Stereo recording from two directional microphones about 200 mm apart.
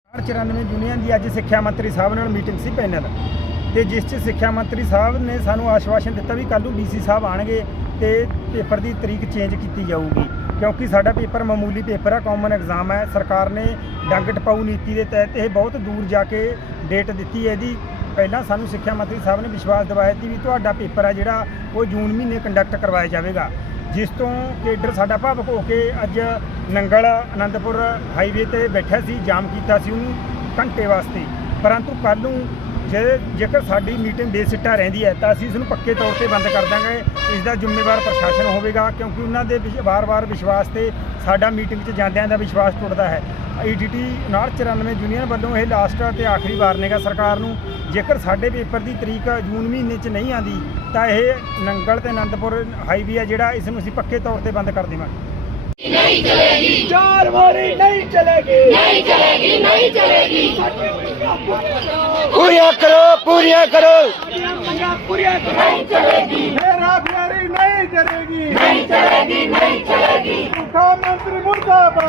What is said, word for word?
ਚੁਰਾਨਵੇਂ ਯੂਨੀਅਨ ਦੀ ਅੱਜ ਸਿੱਖਿਆ ਮੰਤਰੀ ਸਾਹਿਬ ਨਾਲ ਮੀਟਿੰਗ ਸੀ ਪੈਨਲ ਤੇ ਜਿਸ 'ਚ ਸਿੱਖਿਆ ਮੰਤਰੀ ਸਾਹਿਬ ਨੇ ਸਾਨੂੰ ਆਸ਼ਵਾਸਨ ਦਿੱਤਾ ਵੀ ਕੱਲ੍ਹ ਨੂੰ ਡੀ ਸੀ ਸਾਹਿਬ ਆਣਗੇ ਤੇ ਪੇਪਰ ਦੀ ਤਰੀਕ ਚੇਂਜ ਕੀਤੀ ਜਾਊਗੀ ਕਿਉਂਕਿ ਸਾਡਾ ਪੇਪਰ ਮਾਮੂਲੀ ਪੇਪਰ ਹੈ, ਕਾਮਨ ਐਗਜ਼ਾਮ ਹੈ। ਸਰਕਾਰ ਨੇ ਡੰਗ ਟਪਾਊ ਨੀਤੀ ਦੇ ਤਹਿਤ ਇਹ ਬਹੁਤ ਦੂਰ ਜਾ ਕੇ ਡੇਟ ਦਿੱਤੀ ਹੈ ਇਹਦੀ। ਪਹਿਲਾਂ ਸਾਨੂੰ ਸਿੱਖਿਆ ਮੰਤਰੀ ਸਾਹਿਬ ਨੇ ਵਿਸ਼ਵਾਸ ਦਿਵਾਇਆ ਸੀ ਵੀ ਤੁਹਾਡਾ ਪੇਪਰ ਹੈ ਜਿਹੜਾ ਉਹ ਜੂਨ ਮਹੀਨੇ ਕੰਡਕਟ ਕਰਵਾਇਆ ਜਾਵੇਗਾ, ਜਿਸ ਤੋਂ ਕੇਡਰ ਸਾਡਾ ਭਾਵਕ ਹੋ ਕੇ ਅੱਜ ਨੰਗਲ ਆਨੰਦਪੁਰ ਹਾਈਵੇ 'ਤੇ ਬੈਠਾ ਸੀ, ਜਾਮ ਕੀਤਾ ਸੀ ਉਹਨੂੰ ਘੰਟੇ ਵਾਸਤੇ। ਪਰੰਤੂ ਕੱਲ੍ਹ ਨੂੰ ਜੇ ਜੇਕਰ ਸਾਡੀ ਮੀਟਿੰਗ ਬੇਸਿੱਟਾ ਰਹਿੰਦੀ ਹੈ ਤਾਂ ਅਸੀਂ ਇਸ ਨੂੰ ਪੱਕੇ ਤੌਰ 'ਤੇ ਬੰਦ ਕਰ ਦਾਂਗੇ। ਇਸ ਦਾ ਜ਼ਿੰਮੇਵਾਰ ਪ੍ਰਸ਼ਾਸਨ ਹੋਵੇਗਾ ਕਿਉਂਕਿ ਉਹਨਾਂ ਦੇ ਵਾਰ-ਵਾਰ ਵਿਸ਼ਵਾਸ 'ਤੇ ਸਾਡਾ ਮੀਟਿੰਗ 'ਚ ਜਾਂਦਿਆਂ ਦਾ ਵਿਸ਼ਵਾਸ ਟੁੱਟਦਾ ਹੈ। ਈ ਟੀ ਟੀ ਉਨਾਹਠ ਚੁਰਾਨਵੇਂ ਯੂਨੀਅਨ ਵੱਲੋਂ ਇਹ ਲਾਸਟ ਅਤੇ ਆਖਰੀ ਵਾਰਨਿੰਗ ਹੈ ਸਰਕਾਰ ਨੂੰ। ਜੇਕਰ ਸਾਡੇ ਪੇਪਰ ਦੀ ਤਰੀਕ ਜੂਨ ਮਹੀਨੇ 'ਚ ਨਹੀਂ ਆਉਂਦੀ ਤਾਂ ਇਹ ਨੰਗਲ ਤੇ ਆਨੰਦਪੁਰ ਹਾਈਵੇ ਹੈ ਜਿਹੜਾ ਇਸ ਨੂੰ ਅਸੀਂ ਪੱਕੇ ਤੌਰ 'ਤੇ ਬੰਦ ਕਰ ਦੇਵਾਂਗੇ। नहीं चलेगी, चार वारी नहीं चलेगी, नहीं चलेगी, नहीं चलेगी। पूरिया करो, पूरिया करो, पूरिया करो। नहीं चलेगी, मेरा प्यारी नहीं चलेगी, नहीं चलेगी, नहीं चलेगी। मुख्यमंत्री मुर्दाबाद।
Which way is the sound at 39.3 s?
10° left (ahead or behind).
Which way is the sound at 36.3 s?
15° left (ahead or behind).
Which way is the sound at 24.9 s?
15° left (ahead or behind).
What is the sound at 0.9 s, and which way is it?
Speech, 15° left (ahead or behind).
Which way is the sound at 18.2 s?
15° left (ahead or behind).